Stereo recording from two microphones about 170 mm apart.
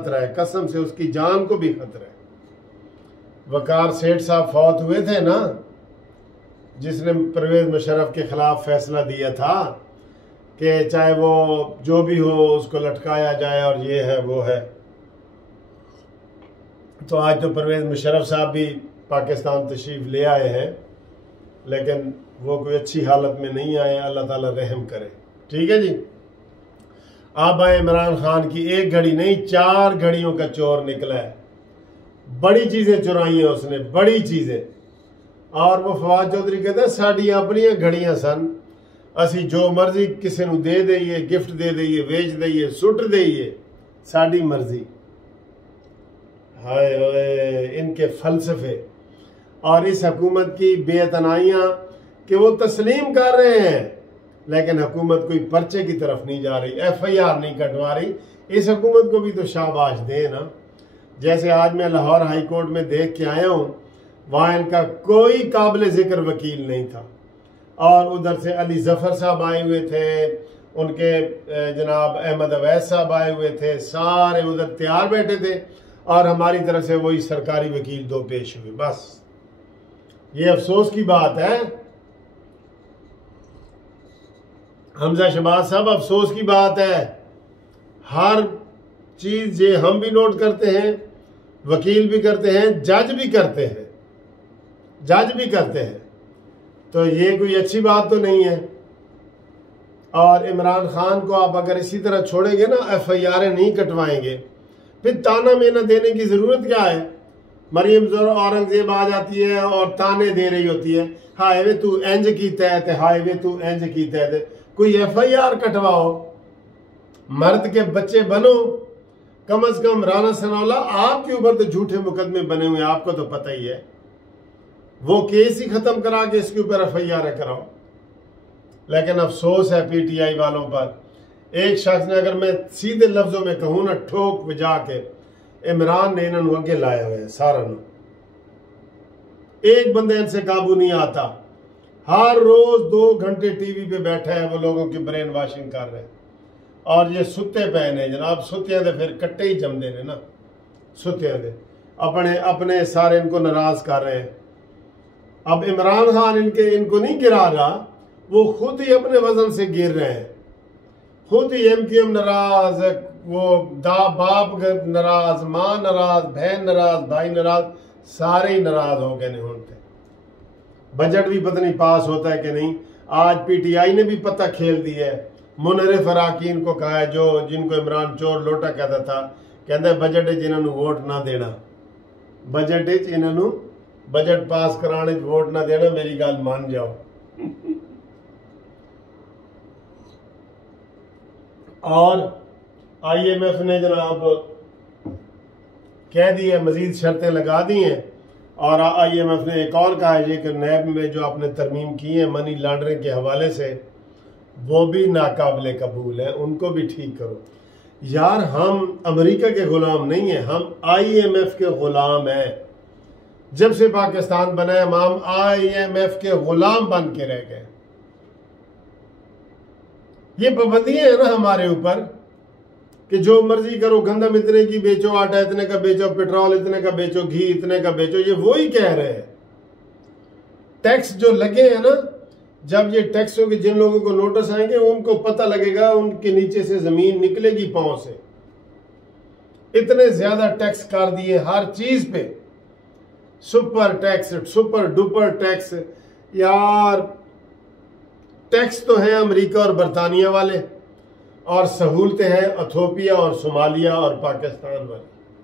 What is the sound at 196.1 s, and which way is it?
A man's voice, 5° right (ahead or behind).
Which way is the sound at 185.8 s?
5° right (ahead or behind).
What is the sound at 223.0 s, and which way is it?
A man's voice, 10° right (ahead or behind).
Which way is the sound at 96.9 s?
10° right (ahead or behind).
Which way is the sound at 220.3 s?
Centre (ahead or behind).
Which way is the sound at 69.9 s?
Centre (ahead or behind).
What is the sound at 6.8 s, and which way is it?
A man's voice, 5° right (ahead or behind).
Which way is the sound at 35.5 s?
10° right (ahead or behind).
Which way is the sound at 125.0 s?
10° right (ahead or behind).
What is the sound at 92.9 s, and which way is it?
A man's voice, 5° right (ahead or behind).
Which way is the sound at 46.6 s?
10° right (ahead or behind).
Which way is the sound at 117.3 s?
5° right (ahead or behind).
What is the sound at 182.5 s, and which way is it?
A man's voice, 15° right (ahead or behind).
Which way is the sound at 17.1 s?
Centre (ahead or behind).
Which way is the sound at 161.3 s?
15° right (ahead or behind).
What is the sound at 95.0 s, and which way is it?
A man's voice, 10° right (ahead or behind).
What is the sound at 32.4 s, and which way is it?
A man's voice, 10° right (ahead or behind).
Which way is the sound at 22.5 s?
10° right (ahead or behind).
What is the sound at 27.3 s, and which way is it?
A man's voice, centre (ahead or behind).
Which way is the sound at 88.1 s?
Centre (ahead or behind).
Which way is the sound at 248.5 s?
Centre (ahead or behind).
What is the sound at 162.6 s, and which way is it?
Speech, 5° right (ahead or behind).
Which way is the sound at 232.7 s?
5° right (ahead or behind).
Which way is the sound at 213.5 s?
10° right (ahead or behind).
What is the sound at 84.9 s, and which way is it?
A man's voice, 5° right (ahead or behind).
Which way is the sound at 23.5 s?
10° right (ahead or behind).